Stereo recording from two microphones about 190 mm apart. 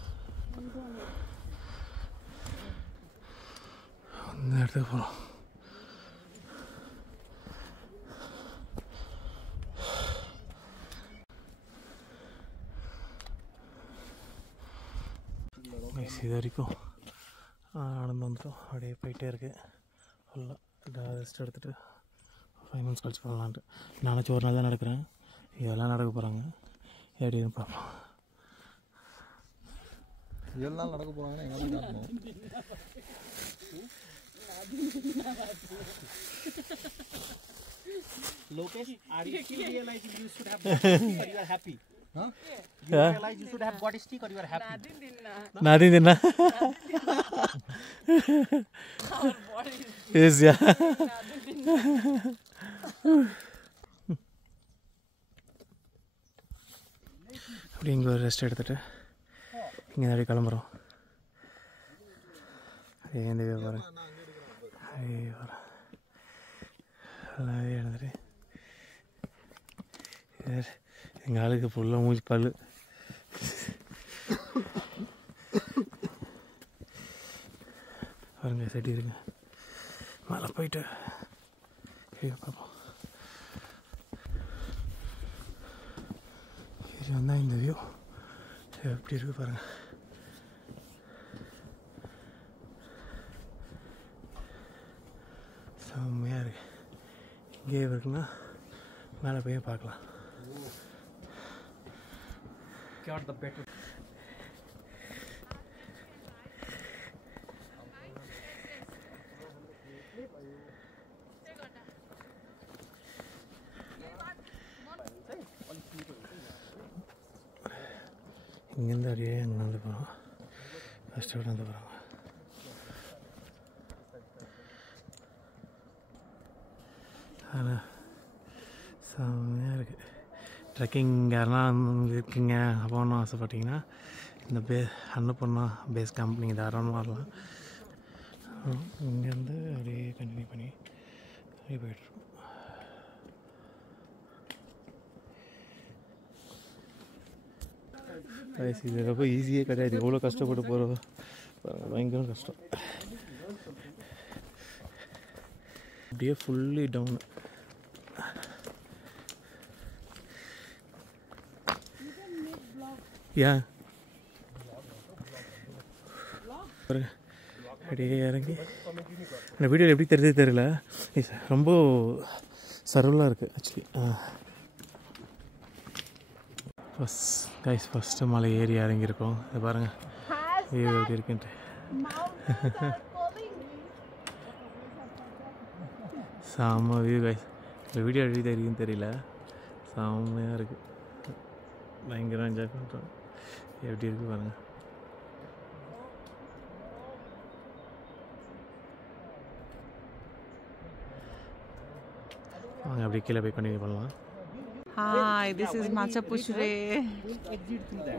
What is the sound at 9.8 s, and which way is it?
Gasp, 25° right (ahead or behind).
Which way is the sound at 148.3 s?
5° left (ahead or behind).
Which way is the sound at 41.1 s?
45° right (ahead or behind).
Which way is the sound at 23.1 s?
20° left (ahead or behind).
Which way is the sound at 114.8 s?
5° right (ahead or behind).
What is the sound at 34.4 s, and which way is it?
Speech, 60° right (ahead or behind).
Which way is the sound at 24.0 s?
35° left (ahead or behind).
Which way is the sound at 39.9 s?
45° right (ahead or behind).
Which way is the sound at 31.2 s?
50° right (ahead or behind).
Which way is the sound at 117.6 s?
10° left (ahead or behind).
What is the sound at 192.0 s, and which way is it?
Speech, 5° right (ahead or behind).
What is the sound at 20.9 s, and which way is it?
Speech, 20° left (ahead or behind).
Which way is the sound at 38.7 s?
40° right (ahead or behind).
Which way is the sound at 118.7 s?
15° left (ahead or behind).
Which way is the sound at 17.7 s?
Centre (ahead or behind).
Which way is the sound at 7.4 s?
15° right (ahead or behind).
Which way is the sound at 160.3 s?
Centre (ahead or behind).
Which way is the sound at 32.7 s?
55° right (ahead or behind).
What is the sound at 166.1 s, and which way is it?
Sniff, 10° right (ahead or behind).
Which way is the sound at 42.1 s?
65° right (ahead or behind).